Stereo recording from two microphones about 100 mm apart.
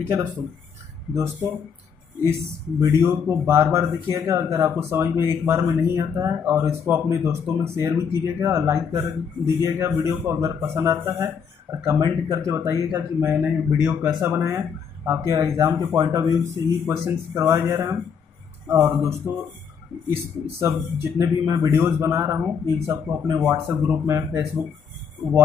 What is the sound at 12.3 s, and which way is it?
Speech, 30° right (ahead or behind).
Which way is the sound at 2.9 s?
25° right (ahead or behind).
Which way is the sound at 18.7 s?
30° right (ahead or behind).